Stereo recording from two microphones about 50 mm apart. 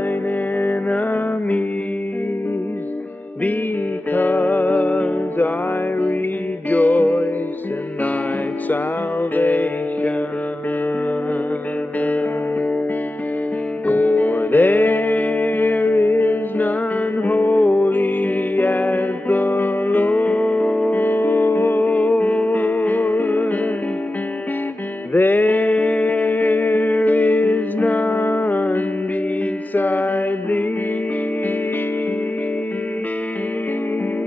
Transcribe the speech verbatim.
enemies, because I rejoice in thy salvation. For there is none holy as the Lord. There is none beside thee.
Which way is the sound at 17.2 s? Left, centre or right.
Left.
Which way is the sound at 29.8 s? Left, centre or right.
Left.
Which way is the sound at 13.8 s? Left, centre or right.
Left.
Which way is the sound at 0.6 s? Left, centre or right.
Left.